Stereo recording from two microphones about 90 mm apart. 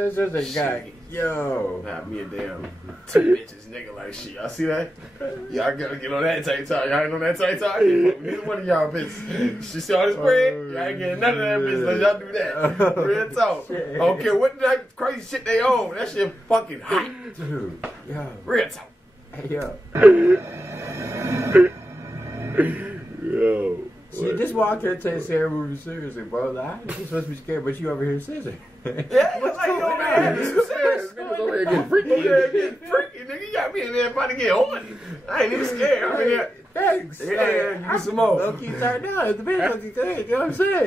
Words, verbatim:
This is a guy. Yo. Nah, me and damn two bitches, nigga, like shit. Y'all see that? Y'all gotta get on that TikTok. Y'all ain't on that TikTok? Neither one of y'all bitches. She see all this bread? Y'all ain't getting none of that bitch. Let y'all do that. Real talk. I don't care what that crazy shit they own. That shit fucking hot. Dude. Yo. Real talk. Hey, yo. Yo. See, this is why I can't take Sarah movie seriously, bro. Like, she's supposed to be scared, but you over here scissor. Yeah, what's like you over here? You serious? Niggas over here getting freaky. Over here getting freaky, nigga. You got me in there about to get on. I ain't even scared. I'm in here. Thanks. Yeah, yeah, give me some more. Don't keep starting down. It's the bitch. You know what I'm saying?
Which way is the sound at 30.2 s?
5° left (ahead or behind).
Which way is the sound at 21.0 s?
35° right (ahead or behind).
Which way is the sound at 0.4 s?
5° left (ahead or behind).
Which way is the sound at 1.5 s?
5° left (ahead or behind).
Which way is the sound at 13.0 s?
5° left (ahead or behind).